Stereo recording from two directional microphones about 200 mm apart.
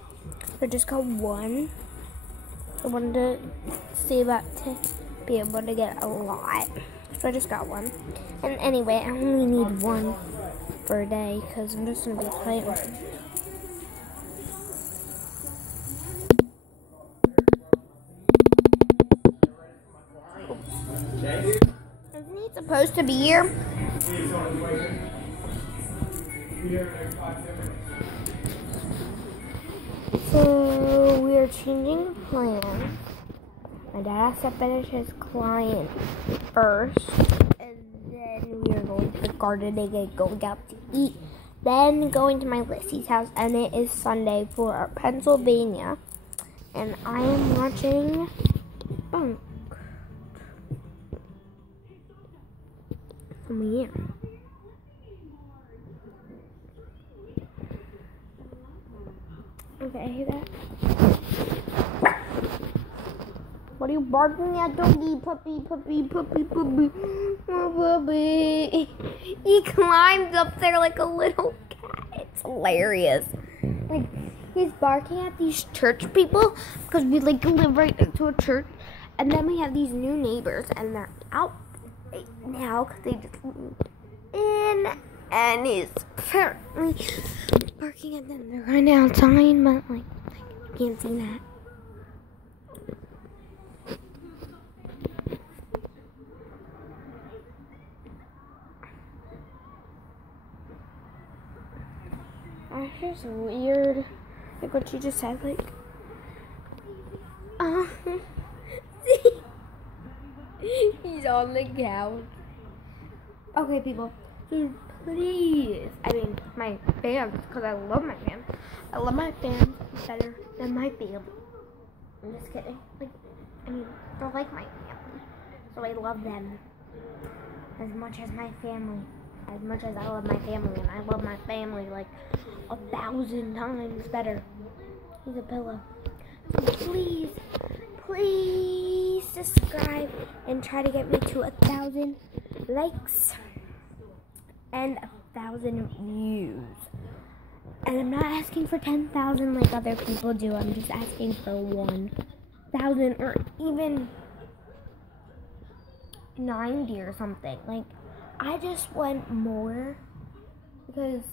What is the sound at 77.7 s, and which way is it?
A woman's voice, 50° left (ahead or behind).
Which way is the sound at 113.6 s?
20° left (ahead or behind).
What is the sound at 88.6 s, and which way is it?
A woman's voice, 45° left (ahead or behind).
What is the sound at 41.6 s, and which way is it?
A woman's voice, 10° left (ahead or behind).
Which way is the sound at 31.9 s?
40° left (ahead or behind).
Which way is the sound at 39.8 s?
10° left (ahead or behind).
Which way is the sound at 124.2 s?
15° left (ahead or behind).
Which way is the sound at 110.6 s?
25° left (ahead or behind).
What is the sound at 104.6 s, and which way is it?
Speech, 5° left (ahead or behind).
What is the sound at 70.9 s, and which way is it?
Speech, 20° left (ahead or behind).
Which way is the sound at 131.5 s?
Centre (ahead or behind).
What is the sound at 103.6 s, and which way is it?
Speech, 20° right (ahead or behind).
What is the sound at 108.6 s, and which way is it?
Whimper, 25° left (ahead or behind).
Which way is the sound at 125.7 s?
15° left (ahead or behind).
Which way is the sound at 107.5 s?
5° left (ahead or behind).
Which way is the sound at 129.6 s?
10° left (ahead or behind).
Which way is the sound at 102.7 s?
20° right (ahead or behind).